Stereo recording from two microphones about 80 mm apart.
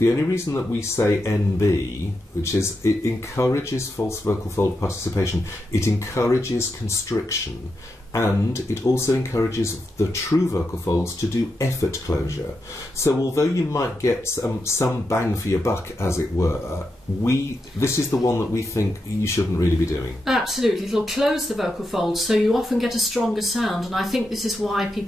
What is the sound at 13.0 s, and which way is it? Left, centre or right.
Speech, left.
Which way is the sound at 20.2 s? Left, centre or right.
Centre.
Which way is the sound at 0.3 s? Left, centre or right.
Left.